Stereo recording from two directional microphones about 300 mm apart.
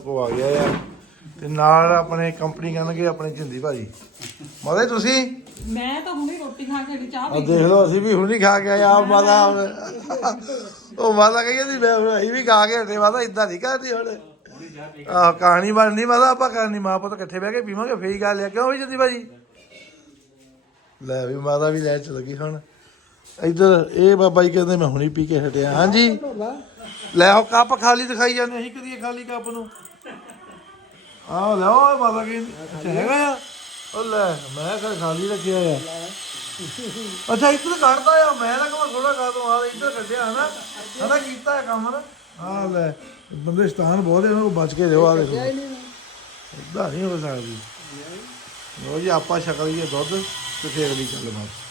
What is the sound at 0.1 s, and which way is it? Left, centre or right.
A man's voice, centre.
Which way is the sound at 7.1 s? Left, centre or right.
Left.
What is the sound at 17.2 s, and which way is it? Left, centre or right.
A man's voice, centre.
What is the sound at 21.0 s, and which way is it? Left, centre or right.
A man's voice, centre.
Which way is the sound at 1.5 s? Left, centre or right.
Centre.